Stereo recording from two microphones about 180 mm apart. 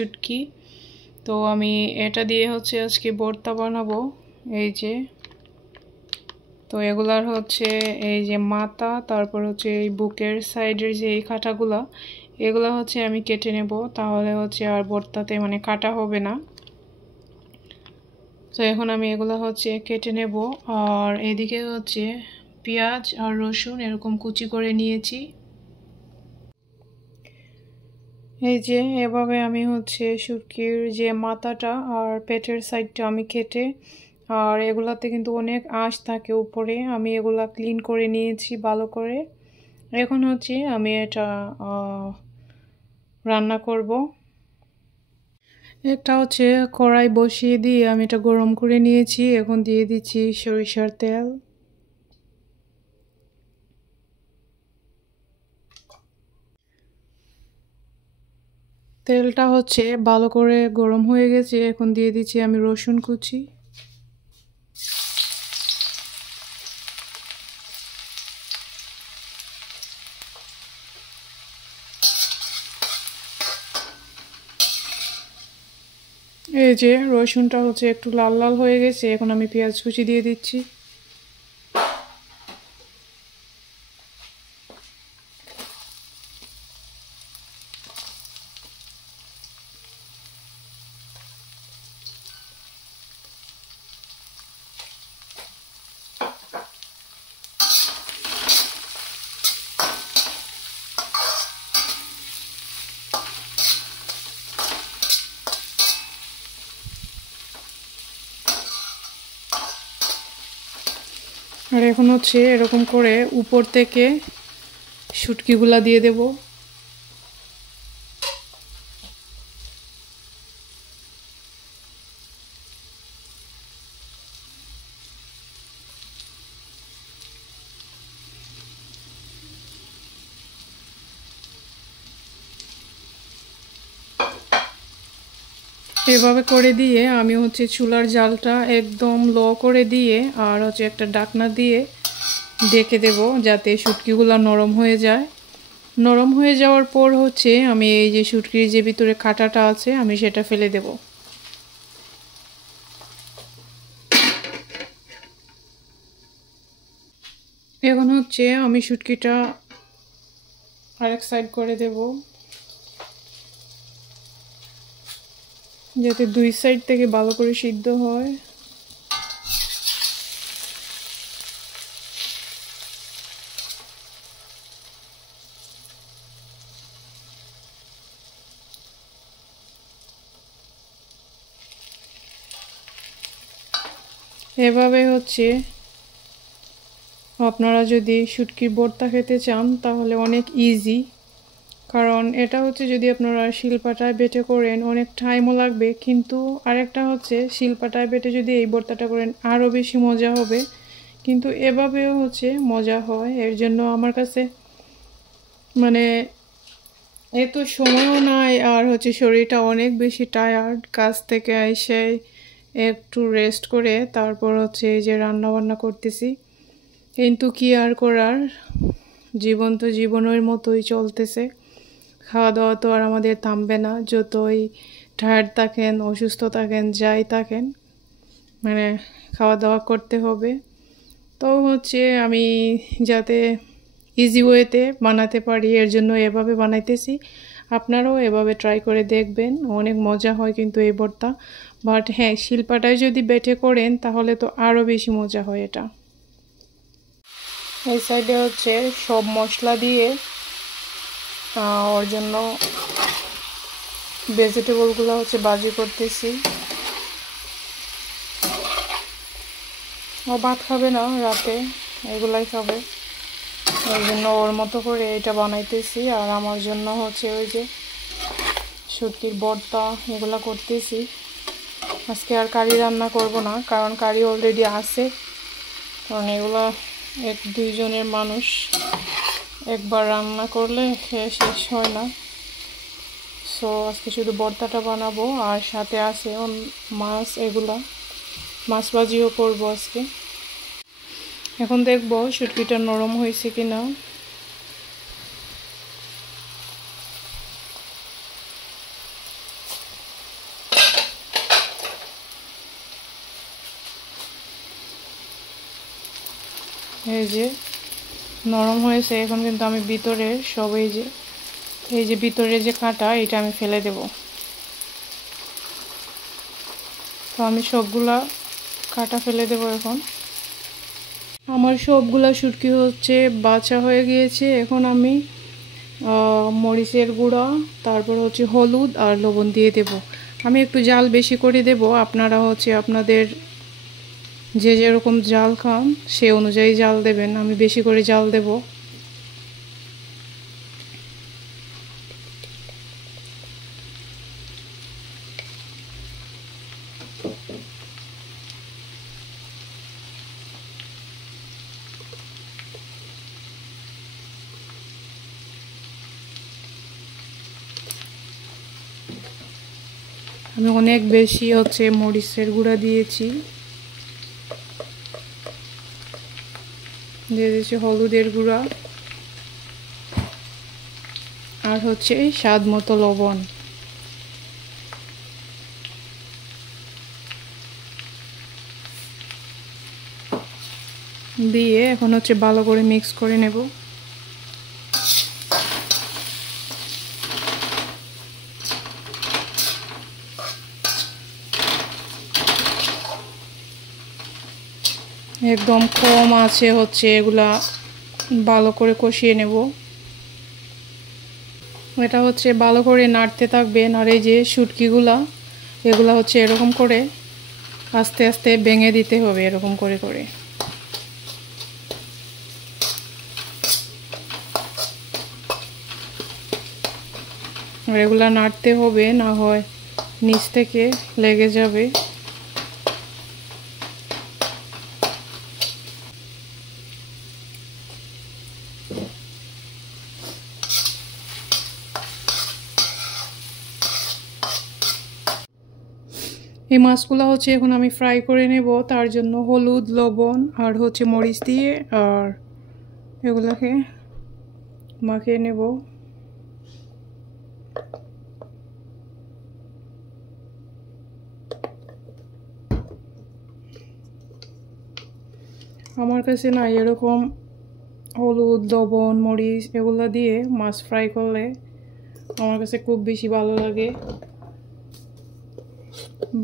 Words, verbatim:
চুটকি। তো আমি এটা দিয়ে হচ্ছে আজকে ভর্তা বানাবো। এই যে তো এগুলার হচ্ছে এই যে মাথা, তারপর হচ্ছে এই বুকের সাইডের যে এই কাঁটাগুলা, এগুলা হচ্ছে আমি কেটে নেব, তাহলে হচ্ছে আর ভর্তাতে মানে কাটা হবে না। তো এখন আমি এগুলা হচ্ছে কেটে নেব। আর এদিকে হচ্ছে পেঁয়াজ আর রসুন এরকম কুচি করে নিয়েছি। এই যে এভাবে আমি হচ্ছে শুটকির যে মাথাটা আর পেটের সাইডটা আমি কেটে, আর এগুলাতে কিন্তু অনেক আঁশ থাকে উপরে, আমি এগুলা ক্লিন করে নিয়েছি ভালো করে। এখন হচ্ছে আমি এটা রান্না করব। একটা হচ্ছে কড়াই বসিয়ে দিয়ে আমি এটা গরম করে নিয়েছি। এখন দিয়ে দিচ্ছি সরিষার তেল। তেলটা হচ্ছে ভালো করে গরম হয়ে গেছে। এখন দিয়ে দিচ্ছি আমি রসুন কুচি। এই যে রসুনটা হচ্ছে একটু লাল লাল হয়ে গেছে। এখন আমি পেঁয়াজ কুচি দিয়ে দিচ্ছি। আর এখন হচ্ছে এরকম করে উপর থেকে শুটকিগুলা দিয়ে দেব। এভাবে করে দিয়ে আমি হচ্ছে চুলার জালটা একদম লো করে দিয়ে আর হচ্ছে একটা ঢাকনা দিয়ে ঢেকে দেব, যাতে শুটকিগুলো নরম হয়ে যায়। নরম হয়ে যাওয়ার পর হচ্ছে আমি এই যে শুটকির যে ভিতরে কাঁটাটা আছে আমি সেটা ফেলে দেব। এখন হচ্ছে আমি শুটকিটা আরেক সাইড করে দেব, যাতে দুই সাইড থেকে ভালো করে সিদ্ধ হয়। এভাবে হচ্ছে আপনারা যদি শুটকির ভর্তা খেতে চান তাহলে অনেক ইজি, কারণ এটা হচ্ছে যদি আপনারা শিলপাটায় বেটে করেন অনেক টাইমও লাগবে, কিন্তু আরেকটা হচ্ছে শিলপাটায় বেটে যদি এই ভর্তাটা করেন আরও বেশি মজা হবে, কিন্তু এভাবেও হচ্ছে মজা হয়। এর জন্য আমার কাছে মানে এত সময়ও নাই, আর হচ্ছে শরীরটা অনেক বেশি টায়ার্ড। কাজ থেকে এসে একটু রেস্ট করে তারপর হচ্ছে এই যে রান্না বান্না করতেছি, কিন্তু কি আর করার, জীবন তো জীবনের মতোই চলতেছে। খাওয়া দাওয়া তো আর আমাদের থামবে না, যতই টায়ার্ড থাকেন অসুস্থ থাকেন যাই থাকেন মানে খাওয়া দাওয়া করতে হবে। তো হচ্ছে আমি যাতে ইজি ওয়েতে বানাতে পারি এর জন্য এভাবে বানাইতেছি। আপনারাও এভাবে ট্রাই করে দেখবেন, অনেক মজা হয় কিন্তু এই ভর্তা। বাট হ্যাঁ, শিলপাটায় যদি বেটে করেন তাহলে তো আরও বেশি মজা হয় এটা। এই সাইডে হচ্ছে সব মশলা দিয়ে ওর জন্য ভেজিটেবলগুলো হচ্ছে ভাজি করতেছি। ও ভাত খাবে না, রাতে এগুলাই খাবে, ওই জন্য ওর মতো করে এটা বানাইতেছি। আর আমার জন্য হচ্ছে ওই যে শুটকির ভর্তা এগুলো করতেছি। আজকে আর কারি রান্না করব না, কারণ কারি অলরেডি আছে। কারণ এগুলো এক দুইজনের মানুষ, একবার রান্না করলে খেয়ে শেষ হয় না। সো আজকে শুধু ভর্তাটা বানাবো, আর সাথে আছে মাছ, এগুলা মাছ ভাজিও করবো আজকে। এখন দেখবো শুটকিটা নরম হয়েছে কিনা। এই যে নরম হয়েছে। এখন কিন্তু আমি ভিতরে সব এই যে এই যে ভিতরে যে কাঁটা, এটা আমি ফেলে দেব। তো আমি সবগুলা কাঁটা ফেলে দেব এখন। আমার সবগুলা শুটকি হচ্ছে বাছা হয়ে গিয়েছে। এখন আমি মরিচের গুঁড়া, তারপর হচ্ছে হলুদ আর লবণ দিয়ে দেব। আমি একটু জাল বেশি করে দেব, আপনারা হচ্ছে আপনাদের যে যেরকম জাল খান সে অনুযায়ী জাল দেবেন। আমি বেশি করে জাল দেব। আমি অনেক বেশি হচ্ছে মরিচের গুঁড়া দিয়েছি, দিয়ে দিয়েছি হলুদের গুঁড়া, আর হচ্ছে স্বাদ মতো লবণ। দিয়ে এখন হচ্ছে ভালো করে মিক্স করে নেব। একদম কম আছে হচ্ছে এগুলা ভালো করে কষিয়ে নেব। এটা হচ্ছে ভালো করে নাড়তে থাকবেন। আর এই যে শুটকিগুলা, এগুলা হচ্ছে এরকম করে আস্তে আস্তে ভেঙে দিতে হবে, এরকম করে করে। এগুলা নাড়তে হবে, না হয় নিচ থেকে লেগে যাবে। এই মাছগুলো হচ্ছে এখন আমি ফ্রাই করে নেব। তার জন্য হলুদ, লবণ আর হচ্ছে মরিচ দিয়ে আর এগুলাকে মাখিয়ে নেব। আমার কাছে না এরকম হলুদ, লবণ, মরিচ এগুলো দিয়ে মাছ ফ্রাই করলে আমার কাছে খুব বেশি ভালো লাগে।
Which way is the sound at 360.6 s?
50° right (ahead or behind).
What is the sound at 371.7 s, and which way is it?
Speech, 55° right (ahead or behind).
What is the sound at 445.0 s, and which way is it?
Speech, 55° right (ahead or behind).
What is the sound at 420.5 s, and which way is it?
Speech, 60° right (ahead or behind).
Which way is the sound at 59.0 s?
50° right (ahead or behind).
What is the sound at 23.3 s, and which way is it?
Speech, 5° right (ahead or behind).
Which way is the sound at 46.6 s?
50° right (ahead or behind).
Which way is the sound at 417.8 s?
55° right (ahead or behind).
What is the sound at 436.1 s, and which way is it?
Speech, 50° right (ahead or behind).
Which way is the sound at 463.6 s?
35° right (ahead or behind).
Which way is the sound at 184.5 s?
55° right (ahead or behind).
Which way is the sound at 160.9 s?
65° right (ahead or behind).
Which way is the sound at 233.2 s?
55° right (ahead or behind).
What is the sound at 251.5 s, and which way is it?
Speech, 15° right (ahead or behind).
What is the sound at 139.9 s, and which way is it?
Speech, 65° right (ahead or behind).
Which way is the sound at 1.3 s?
10° right (ahead or behind).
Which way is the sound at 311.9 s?
5° right (ahead or behind).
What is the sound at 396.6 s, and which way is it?
Speech, 55° right (ahead or behind).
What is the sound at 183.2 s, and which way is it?
Stir, 10° left (ahead or behind).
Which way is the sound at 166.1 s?
45° right (ahead or behind).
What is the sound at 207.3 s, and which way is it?
Speech, 50° right (ahead or behind).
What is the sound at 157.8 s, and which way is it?
Speech, 60° right (ahead or behind).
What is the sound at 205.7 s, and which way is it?
Speech, 55° right (ahead or behind).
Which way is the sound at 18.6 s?
5° right (ahead or behind).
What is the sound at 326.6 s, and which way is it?
Speech, 35° right (ahead or behind).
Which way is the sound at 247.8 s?
20° right (ahead or behind).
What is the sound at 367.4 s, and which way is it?
Speech, 60° right (ahead or behind).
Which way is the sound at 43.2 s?
5° right (ahead or behind).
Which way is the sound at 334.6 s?
65° right (ahead or behind).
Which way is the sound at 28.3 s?
10° right (ahead or behind).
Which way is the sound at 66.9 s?
10° left (ahead or behind).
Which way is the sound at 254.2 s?
15° right (ahead or behind).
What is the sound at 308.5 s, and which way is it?
Frying, centre (ahead or behind).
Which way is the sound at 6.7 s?
Centre (ahead or behind).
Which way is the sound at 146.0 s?
45° right (ahead or behind).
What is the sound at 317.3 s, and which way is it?
Frying, centre (ahead or behind).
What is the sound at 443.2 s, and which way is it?
Speech, 65° right (ahead or behind).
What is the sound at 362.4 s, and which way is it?
Speech, 80° right.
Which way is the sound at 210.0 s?
60° right (ahead or behind).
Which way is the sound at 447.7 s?
25° right (ahead or behind).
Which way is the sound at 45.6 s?
55° right (ahead or behind).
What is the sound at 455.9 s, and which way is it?
Speech, 60° right (ahead or behind).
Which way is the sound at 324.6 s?
35° right (ahead or behind).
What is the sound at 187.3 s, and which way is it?
Speech, 50° right (ahead or behind).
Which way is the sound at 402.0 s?
60° right (ahead or behind).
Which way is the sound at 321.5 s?
35° right (ahead or behind).